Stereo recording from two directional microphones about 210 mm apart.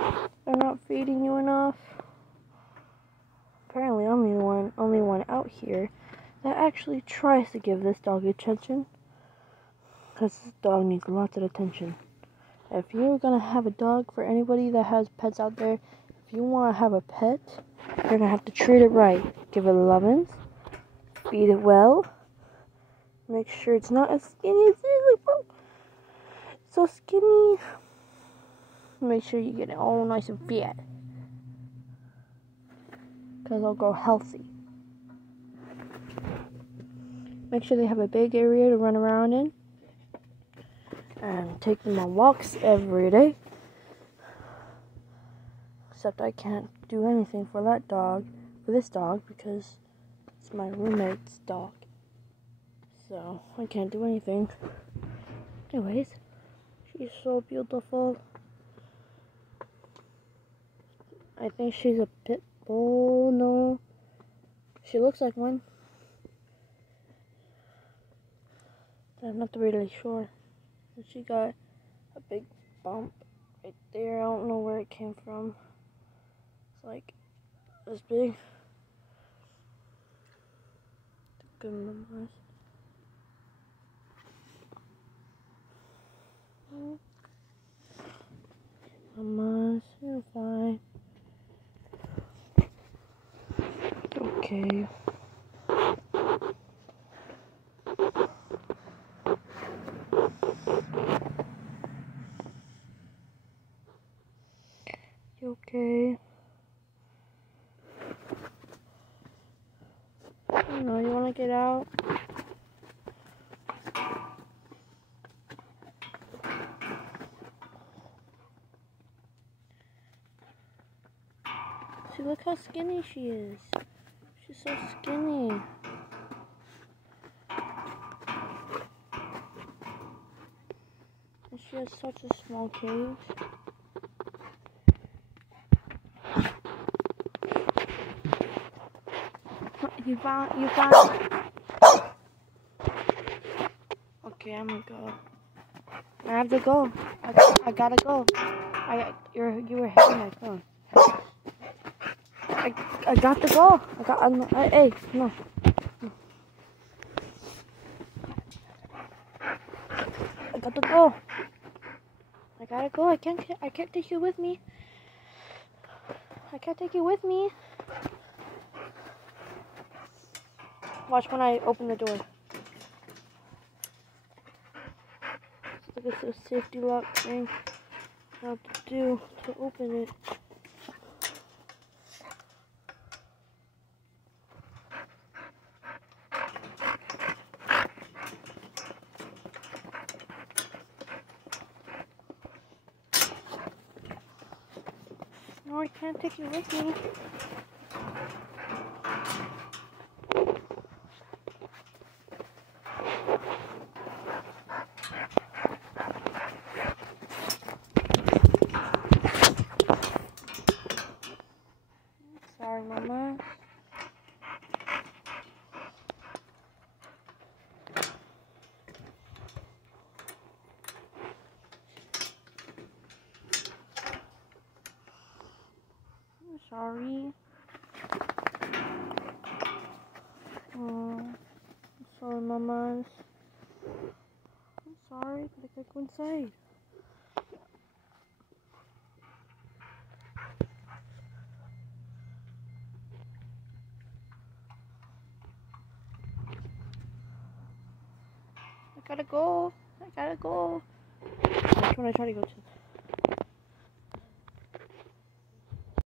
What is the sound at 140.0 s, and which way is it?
Speech, 5° left (ahead or behind).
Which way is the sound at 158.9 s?
Centre (ahead or behind).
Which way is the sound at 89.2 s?
25° left (ahead or behind).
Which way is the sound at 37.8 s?
25° left (ahead or behind).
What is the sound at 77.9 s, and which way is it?
Speech, centre (ahead or behind).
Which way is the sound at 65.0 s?
40° left (ahead or behind).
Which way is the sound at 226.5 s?
10° left (ahead or behind).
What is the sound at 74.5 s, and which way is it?
Speech, 10° left (ahead or behind).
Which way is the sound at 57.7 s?
35° left (ahead or behind).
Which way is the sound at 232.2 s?
10° left (ahead or behind).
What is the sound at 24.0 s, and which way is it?
Speech, 10° right (ahead or behind).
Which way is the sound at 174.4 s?
5° left (ahead or behind).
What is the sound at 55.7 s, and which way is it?
Speech, 35° left (ahead or behind).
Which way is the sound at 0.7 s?
5° left (ahead or behind).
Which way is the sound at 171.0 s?
Centre (ahead or behind).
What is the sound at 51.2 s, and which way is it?
A woman's voice, 25° left (ahead or behind).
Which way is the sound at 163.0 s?
Centre (ahead or behind).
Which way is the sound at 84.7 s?
55° left (ahead or behind).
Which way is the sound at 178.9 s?
5° left (ahead or behind).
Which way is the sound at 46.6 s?
10° left (ahead or behind).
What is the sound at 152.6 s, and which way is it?
Speech, 5° right (ahead or behind).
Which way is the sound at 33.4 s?
20° right (ahead or behind).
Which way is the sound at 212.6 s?
15° left (ahead or behind).